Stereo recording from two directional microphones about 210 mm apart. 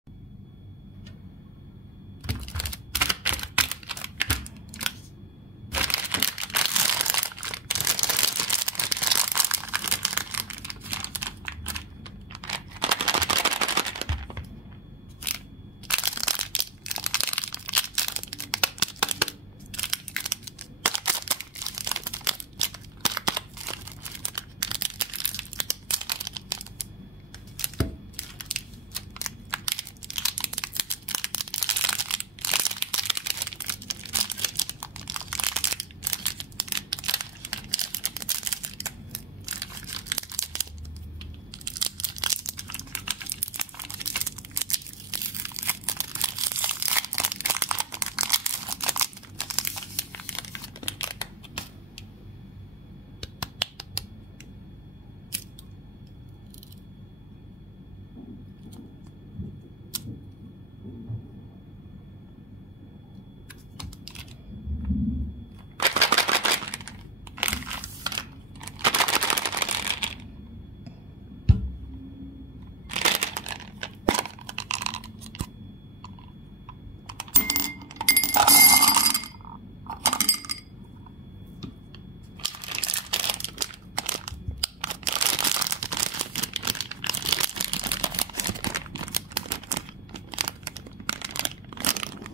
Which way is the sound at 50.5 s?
20° left (ahead or behind).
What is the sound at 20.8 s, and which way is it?
Crumpling, 10° right (ahead or behind).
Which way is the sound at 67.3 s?
10° right (ahead or behind).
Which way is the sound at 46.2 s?
10° right (ahead or behind).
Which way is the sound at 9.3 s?
10° right (ahead or behind).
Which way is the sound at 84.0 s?
35° right (ahead or behind).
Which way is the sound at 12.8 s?
25° right (ahead or behind).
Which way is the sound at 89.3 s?
30° right (ahead or behind).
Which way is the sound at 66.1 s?
35° right (ahead or behind).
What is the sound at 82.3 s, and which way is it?
Crushing, 20° right (ahead or behind).